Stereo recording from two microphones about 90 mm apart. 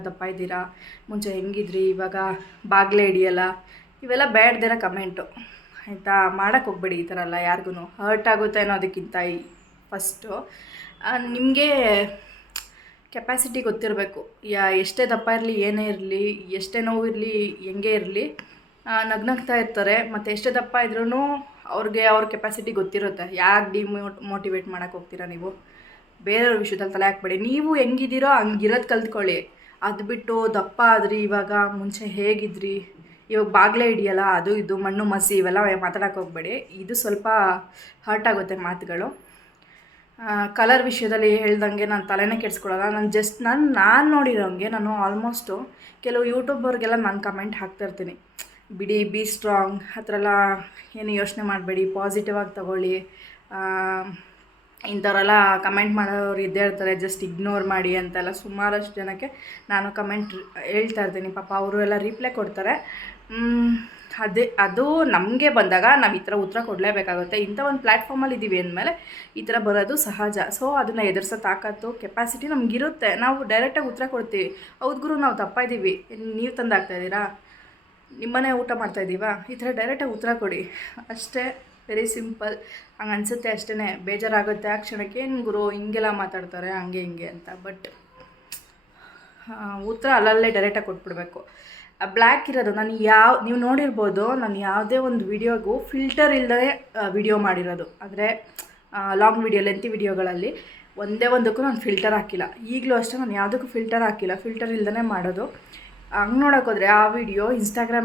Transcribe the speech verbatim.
ದಪ್ಪ ಇದ್ದೀರಾ, ಮುಂಚೆ ಹೆಂಗಿದ್ರಿ, ಇವಾಗ ಬಾಗ್ಲೇ ಹಿಡಿಯಲ್ಲ, ಇವೆಲ್ಲ ಬೇಡ್ದಿರೋ ಕಮೆಂಟು ಆಯಿತಾ. ಮಾಡೋಕ್ಕೆ ಹೋಗ್ಬೇಡಿ ಈ ಥರ ಎಲ್ಲ, ಯಾರಿಗೂ ಹರ್ಟ್ ಆಗುತ್ತೆ ಅನ್ನೋದಕ್ಕಿಂತ ಈ ಫಸ್ಟು ನಿಮಗೆ ಕೆಪಾಸಿಟಿ ಗೊತ್ತಿರಬೇಕು. ಯಾ ಎಷ್ಟೇ ದಪ್ಪ ಇರಲಿ, ಏನೇ ಇರಲಿ, ಎಷ್ಟೇ ನೋವು ಇರಲಿ, ಹೆಂಗೆ ಇರಲಿ, ನಗ್ನಗ್ತಾ ಇರ್ತಾರೆ. ಮತ್ತು ಎಷ್ಟೇ ದಪ್ಪ ಇದ್ರೂ ಅವ್ರಿಗೆ ಅವ್ರ ಕೆಪಾಸಿಟಿ ಗೊತ್ತಿರುತ್ತೆ. ಯಾಕೆ ಡಿಮೋ ಮೋಟಿವೇಟ್ ಮಾಡೋಕ್ಕೆ ಹೋಗ್ತೀರಾ ನೀವು? ಬೇರೆಯವ್ರ ವಿಷಯದಲ್ಲಿ ತಲೆ ಹಾಕ್ಬೇಡಿ. ನೀವು ಹೆಂಗಿದ್ದೀರೋ ಹಂಗಿರೋದು ಕಲ್ತ್ಕೊಳ್ಳಿ. ಅದು ಬಿಟ್ಟು ದಪ್ಪ ಆದ್ರಿ, ಇವಾಗ ಮುಂಚೆ ಹೇಗಿದ್ರಿ, ಇವಾಗ ಬಾಗ್ಲೇ ಹಿಡಿಯಲ್ಲ, ಅದು ಇದು ಮಣ್ಣು ಮಸಿ ಇವೆಲ್ಲ ಮಾತಾಡೋಕ್ಕೆ ಹೋಗಬೇಡಿ. ಇದು ಸ್ವಲ್ಪ ಹರ್ಟ್ ಆಗುತ್ತೆ ಮಾತುಗಳು. ಕಲರ್ ವಿಷಯದಲ್ಲಿ ಹೇಳ್ದಂಗೆ ನಾನು ತಲೆನೇ ಕೆಡಿಸ್ಕೊಳ್ಳಲ್ಲ. ನಾನು ಜಸ್ಟ್ ನಾನು ನಾನು ನೋಡಿರೋಂಗೆ ನಾನು ಆಲ್ಮೋಸ್ಟು ಕೆಲವು ಯೂಟ್ಯೂಬರ್ಗೆಲ್ಲ ನಾನು ಕಮೆಂಟ್ ಹಾಕ್ತಾಯಿರ್ತೀನಿ, ಬಿಡಿ, ಬಿ ಸ್ಟ್ರಾಂಗ್, ಆ ಥರ ಎಲ್ಲ ಏನು ಯೋಚನೆ ಮಾಡಬೇಡಿ, ಪಾಸಿಟಿವ್ ಆಗಿ ತಗೊಳ್ಳಿ, ಇಂಥವರೆಲ್ಲ ಕಮೆಂಟ್ ಮಾಡೋರು ಇದ್ದೇ ಇರ್ತಾರೆ, ಜಸ್ಟ್ ಇಗ್ನೋರ್ ಮಾಡಿ ಅಂತೆಲ್ಲ ಸುಮಾರಷ್ಟು ಜನಕ್ಕೆ ನಾನು ಕಮೆಂಟ್ ಹೇಳ್ತಾ ಇರ್ತೀನಿ. ಪಾಪ ಅವರು ಎಲ್ಲ ರಿಪ್ಲೈ ಕೊಡ್ತಾರೆ. ಅದೇ ಅದು ನಮಗೆ ಬಂದಾಗ ನಾವು ಈ ಥರ ಉತ್ತರ ಕೊಡಲೇಬೇಕಾಗುತ್ತೆ. ಇಂಥ ಒಂದು ಪ್ಲ್ಯಾಟ್ಫಾರ್ಮಲ್ಲಿ ಇದ್ದೀವಿ ಅಂದಮೇಲೆ ಈ ಥರ ಬರೋದು ಸಹಜ. ಸೊ ಅದನ್ನು ಎದುರಿಸೋ ತಾಕತ್ತು, ಕೆಪಾಸಿಟಿ ನಮಗಿರುತ್ತೆ. ನಾವು ಡೈರೆಕ್ಟಾಗಿ ಉತ್ತರ ಕೊಡ್ತೀವಿ, ಹೌದು ಗುರು ನಾವು ದಪ್ಪ ಇದ್ದೀವಿ, ನೀವು ತಂದು ಆಗ್ತಾಯಿದ್ದೀರಾ, ನಿಮ್ಮನೆ ಊಟ ಮಾಡ್ತಾಯಿದ್ದೀವಾ, ಈ ಥರ ಡೈರೆಕ್ಟಾಗಿ ಉತ್ತರ ಕೊಡಿ ಅಷ್ಟೇ. Very simple. ಹಂಗೆ ಅನಿಸುತ್ತೆ ಅಷ್ಟೇ. ಬೇಜಾರಾಗುತ್ತೆ ಆ ಕ್ಷಣಕ್ಕೆ, ಏನು ಗುರು ಹಿಂಗೆಲ್ಲ ಮಾತಾಡ್ತಾರೆ ಹಂಗೆ ಹಿಂಗೆ ಅಂತ. ಬಟ್ ಉತ್ತರ ಅಲ್ಲಲ್ಲೇ ಡೈರೆಕ್ಟಾಗಿ ಕೊಟ್ಬಿಡ್ಬೇಕು. ಬ್ಲ್ಯಾಕ್ ಇರೋದು ನಾನು ಯಾವ ನೀವು ನೋಡಿರ್ಬೋದು, ನಾನು ಯಾವುದೇ ಒಂದು ವಿಡಿಯೋಗೂ ಫಿಲ್ಟರ್ ಇಲ್ಲದೆ ವಿಡಿಯೋ ಮಾಡಿರೋದು. ಅಂದರೆ ಲಾಂಗ್ ವಿಡಿಯೋ, ಲೆಂತಿ ವಿಡಿಯೋಗಳಲ್ಲಿ ಒಂದೇ ಒಂದಕ್ಕೂ ನಾನು ಫಿಲ್ಟರ್ ಹಾಕಿಲ್ಲ. ಈಗಲೂ ಅಷ್ಟೇ ನಾನು ಯಾವುದಕ್ಕೂ ಫಿಲ್ಟರ್ ಹಾಕಿಲ್ಲ, ಫಿಲ್ಟರ್ ಇಲ್ಲದೇ ಮಾಡೋದು. ಹಂಗೆ ನೋಡೋಕ್ಕೋದ್ರೆ ಆ ವಿಡಿಯೋ ಇನ್ಸ್ಟಾಗ್ರಾಮ್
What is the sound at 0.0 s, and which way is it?
A woman's voice, 40° left (ahead or behind).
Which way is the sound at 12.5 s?
40° left (ahead or behind).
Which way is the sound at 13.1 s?
40° left (ahead or behind).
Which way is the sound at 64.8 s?
40° left (ahead or behind).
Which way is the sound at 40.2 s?
40° left (ahead or behind).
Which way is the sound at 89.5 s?
25° left (ahead or behind).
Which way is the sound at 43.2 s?
35° left (ahead or behind).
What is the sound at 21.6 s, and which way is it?
A woman's voice, 45° left (ahead or behind).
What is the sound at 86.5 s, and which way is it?
A woman's voice, 35° left (ahead or behind).